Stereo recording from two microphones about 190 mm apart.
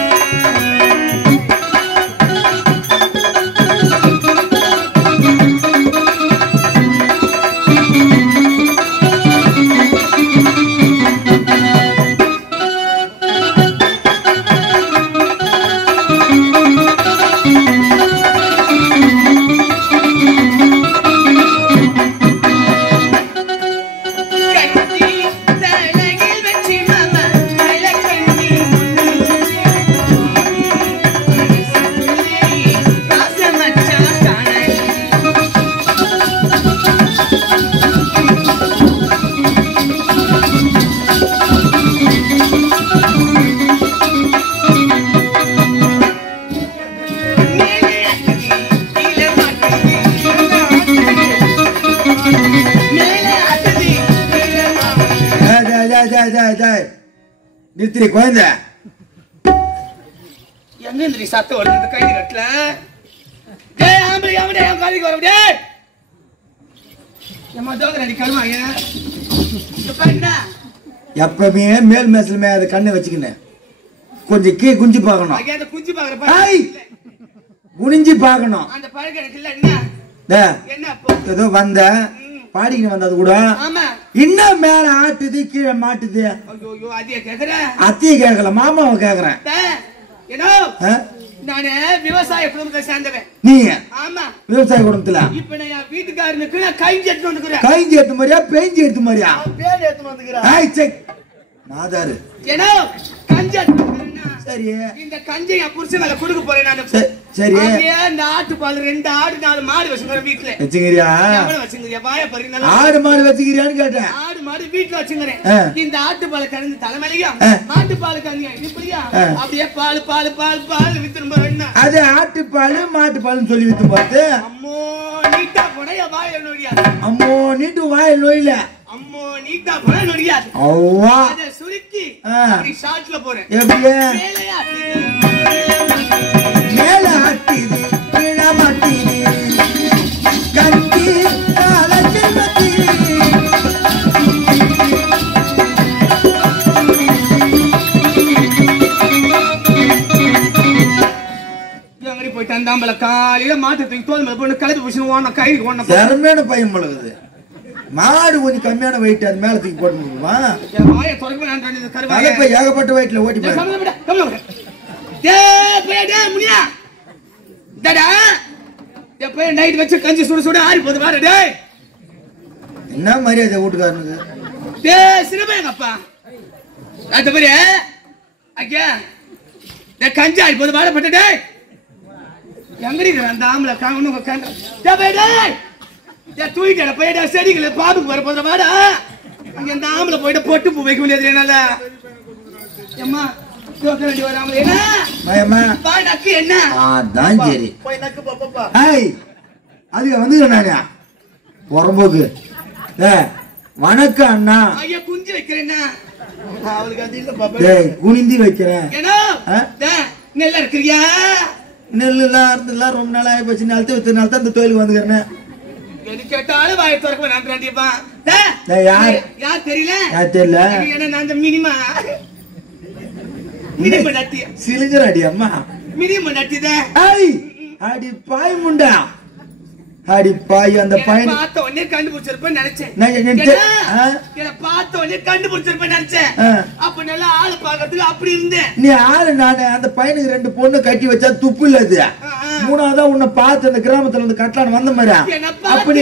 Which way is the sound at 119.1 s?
40° right (ahead or behind).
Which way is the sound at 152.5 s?
40° right (ahead or behind).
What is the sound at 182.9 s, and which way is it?
A man's voice, 40° right (ahead or behind).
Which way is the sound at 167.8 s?
40° right (ahead or behind).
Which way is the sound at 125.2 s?
40° right (ahead or behind).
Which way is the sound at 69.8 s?
40° right (ahead or behind).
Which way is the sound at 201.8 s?
40° right (ahead or behind).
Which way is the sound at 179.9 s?
40° right (ahead or behind).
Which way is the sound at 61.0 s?
40° right (ahead or behind).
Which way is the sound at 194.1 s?
40° right (ahead or behind).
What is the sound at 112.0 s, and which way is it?
Speech, 40° right (ahead or behind).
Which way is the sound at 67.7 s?
40° right (ahead or behind).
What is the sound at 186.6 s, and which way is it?
A man's voice, 40° right (ahead or behind).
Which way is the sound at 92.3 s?
40° right (ahead or behind).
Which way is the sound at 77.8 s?
40° right (ahead or behind).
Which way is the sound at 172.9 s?
40° right (ahead or behind).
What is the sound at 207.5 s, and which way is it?
Speech, 40° right (ahead or behind).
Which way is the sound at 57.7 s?
40° right (ahead or behind).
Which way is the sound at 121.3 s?
40° right (ahead or behind).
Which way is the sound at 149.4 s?
Centre (ahead or behind).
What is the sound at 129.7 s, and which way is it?
A man's voice, 40° right (ahead or behind).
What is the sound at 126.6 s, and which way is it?
Speech, 40° right (ahead or behind).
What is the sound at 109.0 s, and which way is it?
A man's voice, 40° right (ahead or behind).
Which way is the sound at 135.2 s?
40° right (ahead or behind).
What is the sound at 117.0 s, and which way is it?
Speech, 40° right (ahead or behind).